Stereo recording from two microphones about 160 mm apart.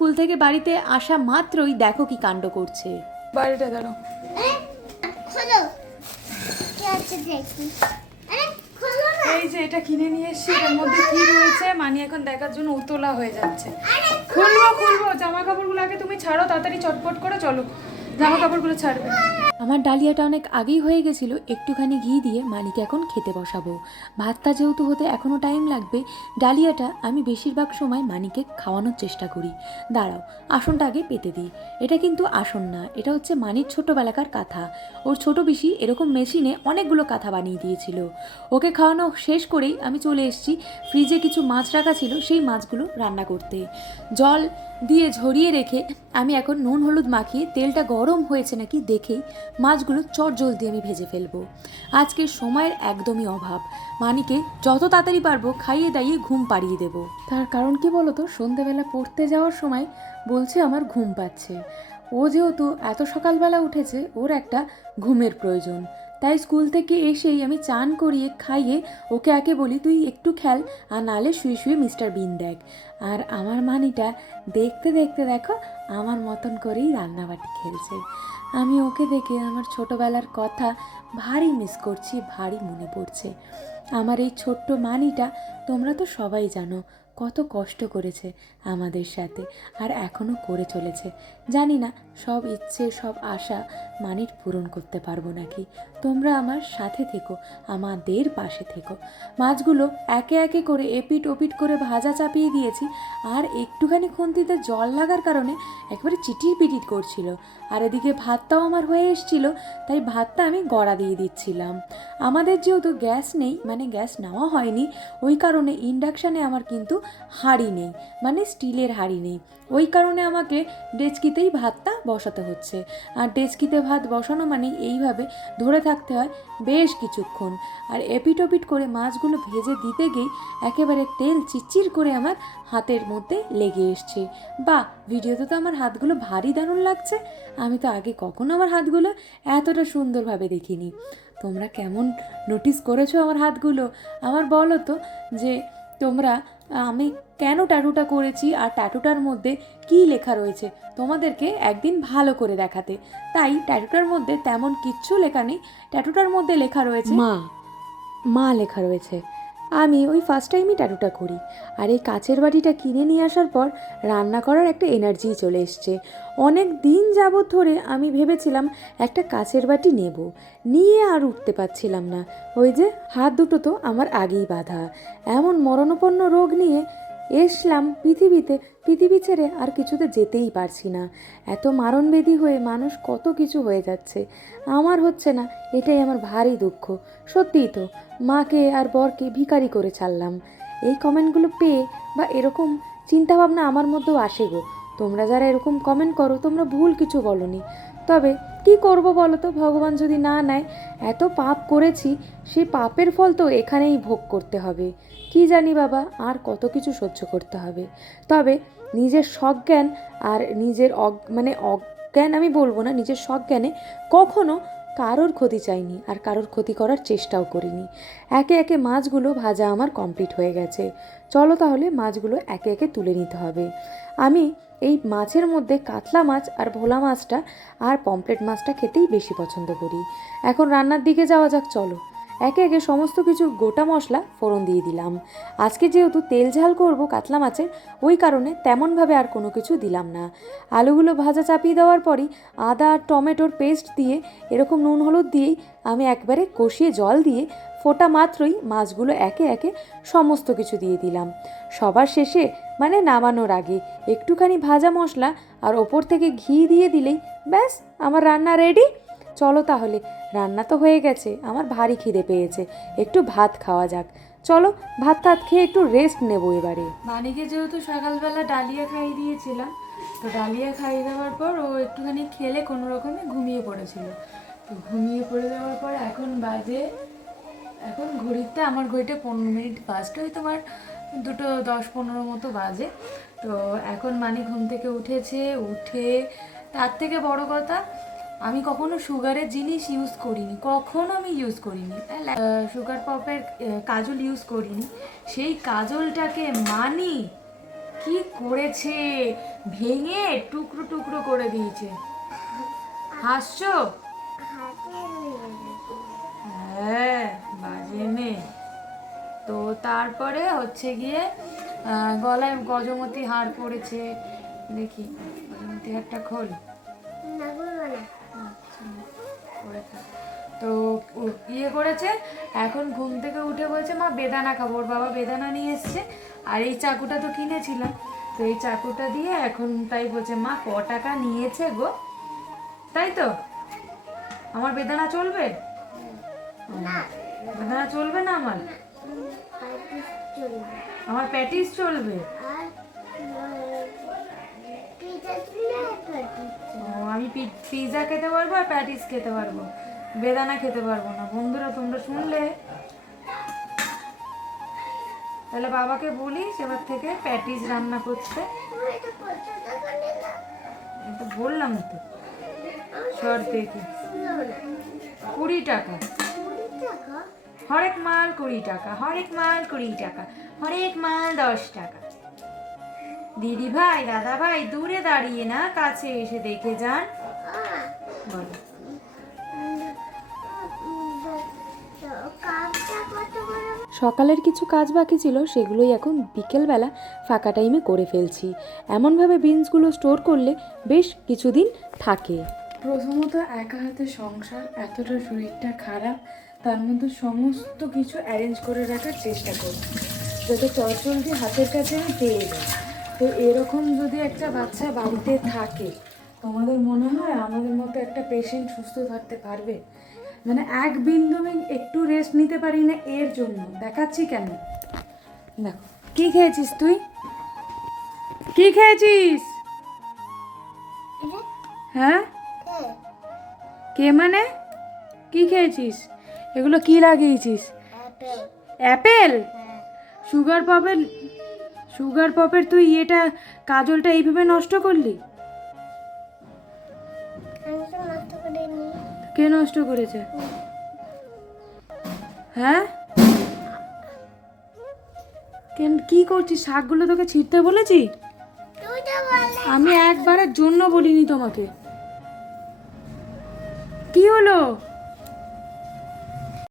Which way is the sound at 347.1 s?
10° left (ahead or behind).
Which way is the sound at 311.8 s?
10° left (ahead or behind).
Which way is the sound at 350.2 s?
10° left (ahead or behind).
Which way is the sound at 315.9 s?
10° left (ahead or behind).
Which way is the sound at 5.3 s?
60° left (ahead or behind).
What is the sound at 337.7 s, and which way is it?
A woman's voice, 10° left (ahead or behind).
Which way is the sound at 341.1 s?
10° left (ahead or behind).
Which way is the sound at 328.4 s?
10° left (ahead or behind).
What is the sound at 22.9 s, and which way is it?
A woman's voice, 30° right (ahead or behind).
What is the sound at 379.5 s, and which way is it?
Music, centre (ahead or behind).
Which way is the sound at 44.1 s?
35° right (ahead or behind).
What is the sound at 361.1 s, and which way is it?
Speech, centre (ahead or behind).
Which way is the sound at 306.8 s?
5° left (ahead or behind).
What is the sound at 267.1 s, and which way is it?
A woman's voice, 10° left (ahead or behind).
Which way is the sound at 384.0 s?
10° right (ahead or behind).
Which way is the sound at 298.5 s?
5° left (ahead or behind).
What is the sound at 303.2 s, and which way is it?
Speech, centre (ahead or behind).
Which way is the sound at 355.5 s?
10° left (ahead or behind).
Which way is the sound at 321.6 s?
10° left (ahead or behind).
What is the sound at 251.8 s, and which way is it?
A woman's voice, 5° right (ahead or behind).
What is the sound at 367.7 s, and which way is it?
A woman's voice, 15° left (ahead or behind).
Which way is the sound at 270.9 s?
5° left (ahead or behind).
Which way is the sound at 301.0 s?
Centre (ahead or behind).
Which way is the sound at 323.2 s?
10° left (ahead or behind).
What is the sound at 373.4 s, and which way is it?
A woman's voice, 10° left (ahead or behind).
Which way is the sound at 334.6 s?
10° left (ahead or behind).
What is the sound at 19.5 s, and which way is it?
A woman's voice, 30° right (ahead or behind).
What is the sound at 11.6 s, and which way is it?
A woman's voice, 5° right (ahead or behind).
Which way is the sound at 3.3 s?
5° left (ahead or behind).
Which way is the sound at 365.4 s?
10° left (ahead or behind).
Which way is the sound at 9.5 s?
5° right (ahead or behind).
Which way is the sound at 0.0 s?
35° right (ahead or behind).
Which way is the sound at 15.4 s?
Centre (ahead or behind).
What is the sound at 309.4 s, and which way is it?
Speech, centre (ahead or behind).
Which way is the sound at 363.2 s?
10° left (ahead or behind).